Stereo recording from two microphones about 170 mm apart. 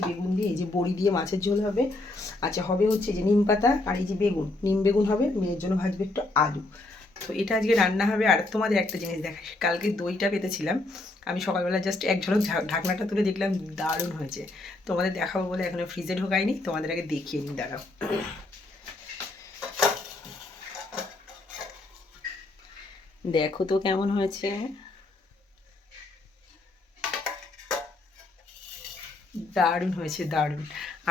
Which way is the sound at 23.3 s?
30° left (ahead or behind).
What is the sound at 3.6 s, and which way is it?
Speech, 15° left (ahead or behind).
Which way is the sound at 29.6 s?
Centre (ahead or behind).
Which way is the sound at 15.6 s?
Centre (ahead or behind).